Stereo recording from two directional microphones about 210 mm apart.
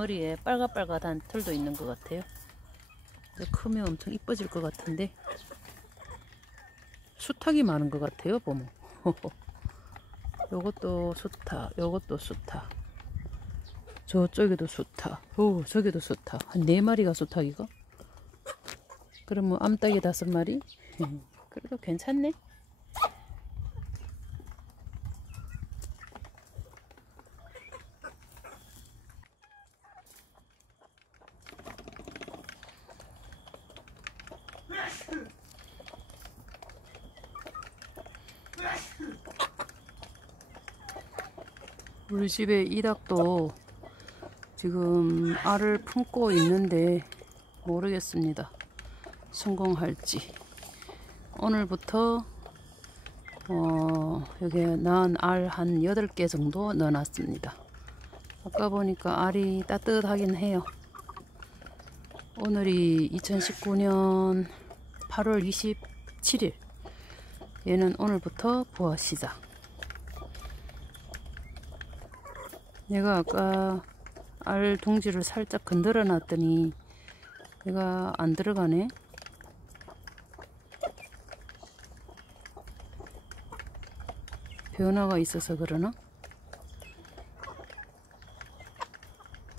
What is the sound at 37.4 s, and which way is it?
Chicken, 50° left (ahead or behind).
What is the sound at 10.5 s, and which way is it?
Speech, 10° left (ahead or behind).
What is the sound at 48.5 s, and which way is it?
Typing, 50° left (ahead or behind).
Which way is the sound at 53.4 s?
10° right (ahead or behind).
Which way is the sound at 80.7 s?
40° left (ahead or behind).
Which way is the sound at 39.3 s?
30° left (ahead or behind).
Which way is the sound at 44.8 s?
10° right (ahead or behind).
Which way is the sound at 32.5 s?
50° left (ahead or behind).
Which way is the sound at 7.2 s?
Centre (ahead or behind).